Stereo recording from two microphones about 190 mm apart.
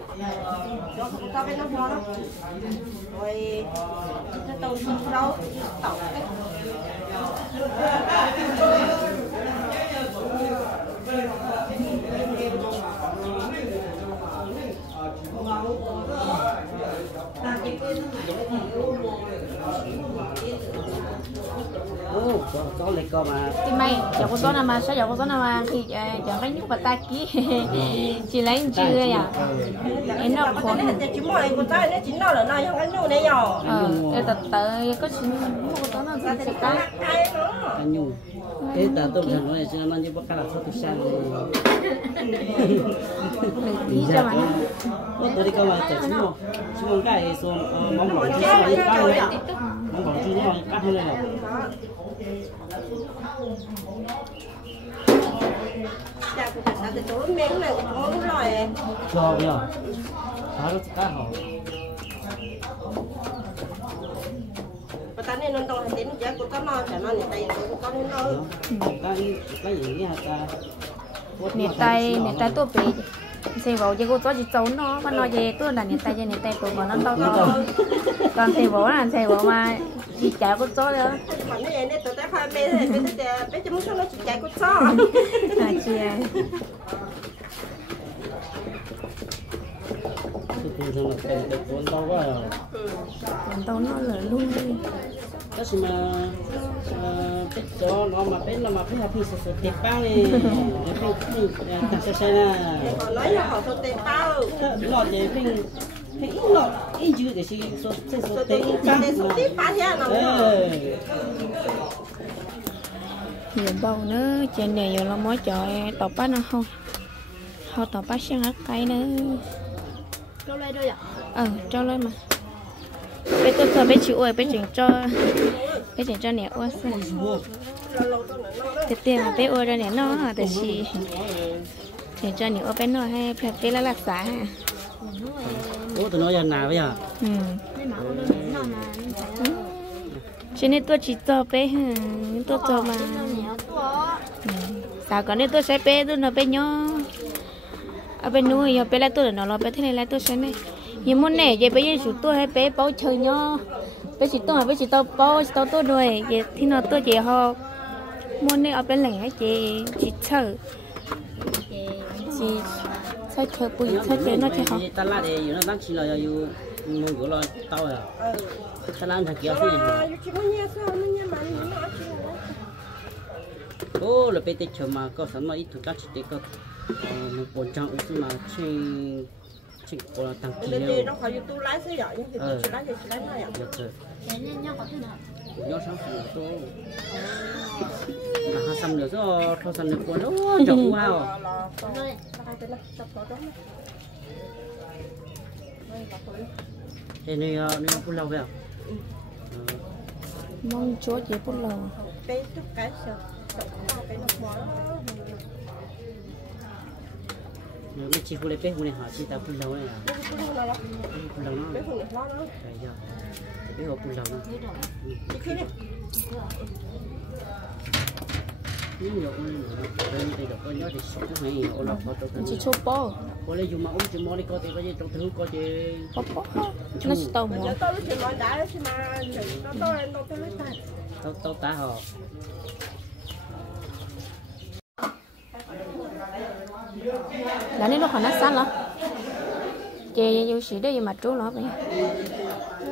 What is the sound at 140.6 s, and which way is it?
Speech, 5° right (ahead or behind).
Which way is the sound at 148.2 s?
Centre (ahead or behind).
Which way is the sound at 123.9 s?
Centre (ahead or behind).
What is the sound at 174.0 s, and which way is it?
Speech, 70° right (ahead or behind).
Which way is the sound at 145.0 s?
5° right (ahead or behind).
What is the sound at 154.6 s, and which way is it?
Speech, 20° right (ahead or behind).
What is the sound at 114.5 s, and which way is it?
Speech, centre (ahead or behind).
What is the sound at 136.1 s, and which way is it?
Speech, 70° right (ahead or behind).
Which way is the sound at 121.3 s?
Centre (ahead or behind).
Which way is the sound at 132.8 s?
Centre (ahead or behind).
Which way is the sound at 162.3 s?
15° right (ahead or behind).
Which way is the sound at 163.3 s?
20° right (ahead or behind).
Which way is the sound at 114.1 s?
10° left (ahead or behind).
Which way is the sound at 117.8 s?
Centre (ahead or behind).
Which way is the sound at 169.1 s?
75° right (ahead or behind).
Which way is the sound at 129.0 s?
5° left (ahead or behind).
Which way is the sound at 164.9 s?
70° right (ahead or behind).